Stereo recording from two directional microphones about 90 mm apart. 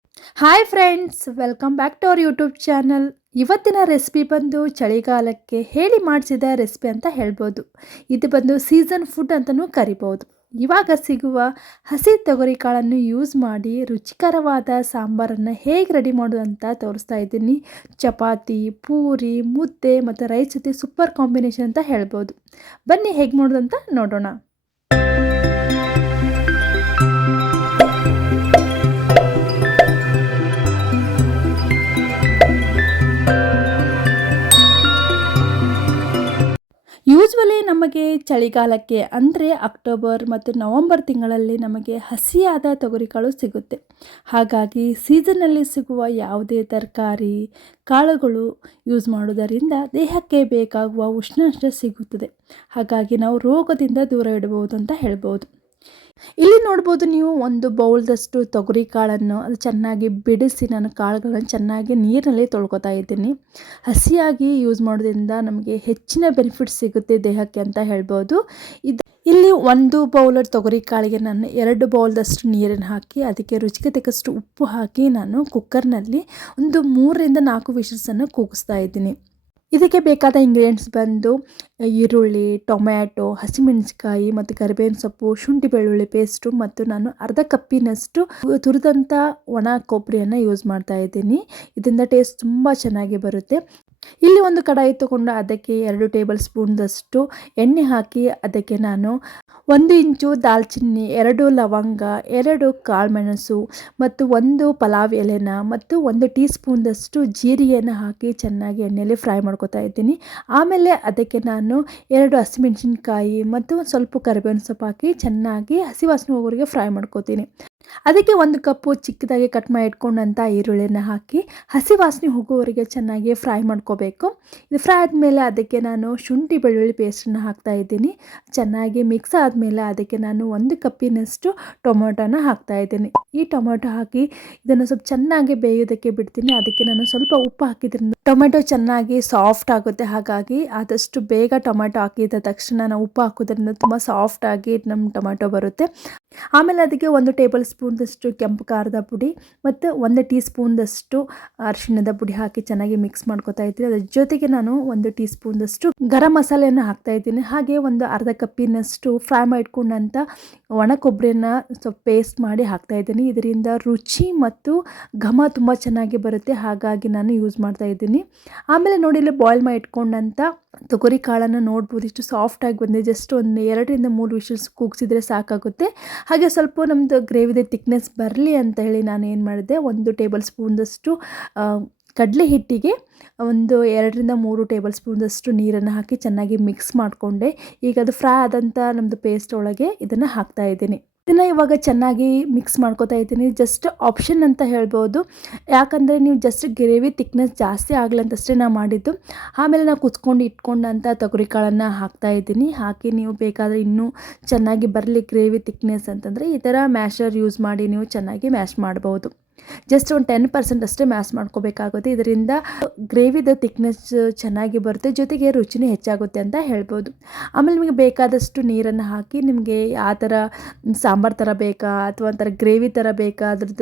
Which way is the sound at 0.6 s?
35° right (ahead or behind).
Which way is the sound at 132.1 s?
40° right (ahead or behind).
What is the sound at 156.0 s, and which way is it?
A woman's voice, 40° right (ahead or behind).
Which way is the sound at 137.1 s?
30° right (ahead or behind).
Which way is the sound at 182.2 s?
45° right (ahead or behind).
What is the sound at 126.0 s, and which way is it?
Speech, 25° right (ahead or behind).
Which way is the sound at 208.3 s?
40° right (ahead or behind).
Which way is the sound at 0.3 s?
50° right (ahead or behind).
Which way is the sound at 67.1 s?
55° right (ahead or behind).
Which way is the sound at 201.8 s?
45° right (ahead or behind).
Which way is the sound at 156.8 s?
40° right (ahead or behind).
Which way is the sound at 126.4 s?
35° right (ahead or behind).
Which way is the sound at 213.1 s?
45° right (ahead or behind).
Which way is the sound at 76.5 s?
20° right (ahead or behind).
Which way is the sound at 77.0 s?
40° right (ahead or behind).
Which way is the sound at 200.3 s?
30° right (ahead or behind).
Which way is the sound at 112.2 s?
40° right (ahead or behind).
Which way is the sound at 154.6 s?
15° right (ahead or behind).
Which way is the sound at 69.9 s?
35° right (ahead or behind).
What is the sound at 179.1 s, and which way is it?
Speech, 35° right (ahead or behind).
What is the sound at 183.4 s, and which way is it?
Speech, 30° right (ahead or behind).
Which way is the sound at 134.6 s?
30° right (ahead or behind).